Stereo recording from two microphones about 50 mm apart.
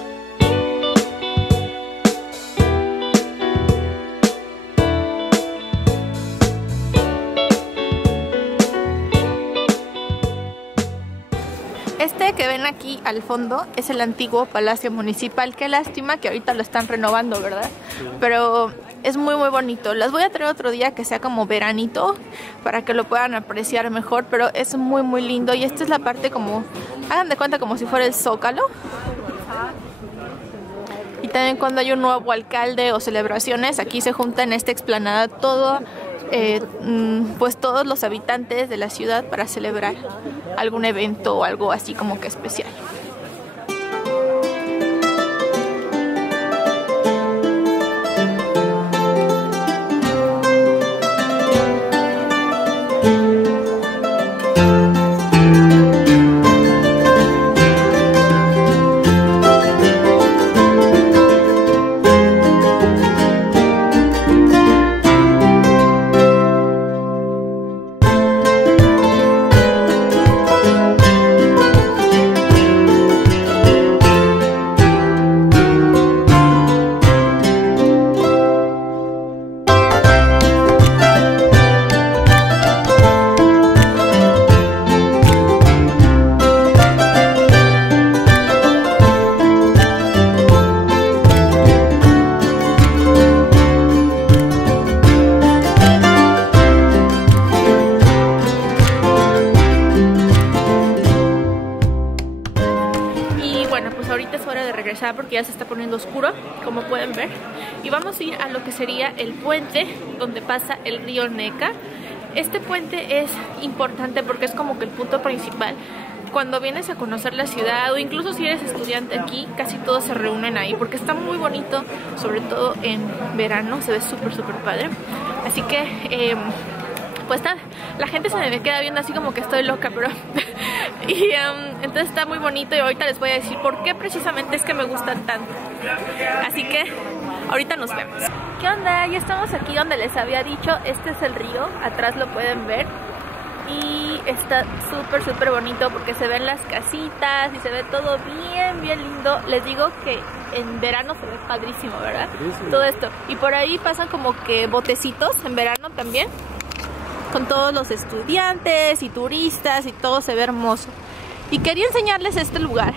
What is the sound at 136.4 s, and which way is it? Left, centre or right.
A woman's voice, centre.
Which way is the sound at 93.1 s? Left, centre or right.
Centre.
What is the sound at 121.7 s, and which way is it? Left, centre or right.
A woman's voice, right.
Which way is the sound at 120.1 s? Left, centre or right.
Centre.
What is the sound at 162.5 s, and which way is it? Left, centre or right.
Speech, right.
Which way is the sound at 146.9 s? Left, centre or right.
Right.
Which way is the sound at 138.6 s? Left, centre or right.
Right.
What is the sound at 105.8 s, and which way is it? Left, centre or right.
A woman's voice, centre.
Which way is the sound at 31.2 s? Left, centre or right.
Centre.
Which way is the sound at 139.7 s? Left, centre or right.
Right.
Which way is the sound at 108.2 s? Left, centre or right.
Centre.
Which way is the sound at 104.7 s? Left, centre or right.
Centre.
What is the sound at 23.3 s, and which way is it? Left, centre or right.
A woman's voice, centre.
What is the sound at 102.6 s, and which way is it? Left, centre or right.
Music, centre.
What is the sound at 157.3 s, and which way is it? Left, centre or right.
Speech, right.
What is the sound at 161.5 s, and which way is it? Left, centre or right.
Speech, centre.